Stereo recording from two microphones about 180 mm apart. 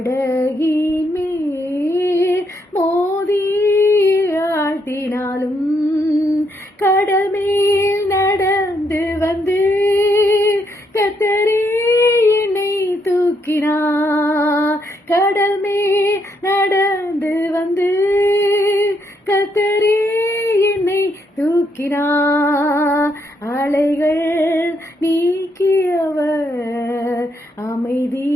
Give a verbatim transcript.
படகின்மேல் மோதி ஆழ்த்தினாலும் கடமேல் நடந்து வந்து கர்த்தரே என்னை தூக்கினார். கடல் மேல் நடந்து வந்து கர்த்தரே என்னை தூக்கினார். அலைகள் நீக்கியவர் அமைதி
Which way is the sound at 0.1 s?
15° left (ahead or behind).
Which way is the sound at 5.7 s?
20° left (ahead or behind).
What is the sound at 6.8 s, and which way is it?
Female singing, 10° left (ahead or behind).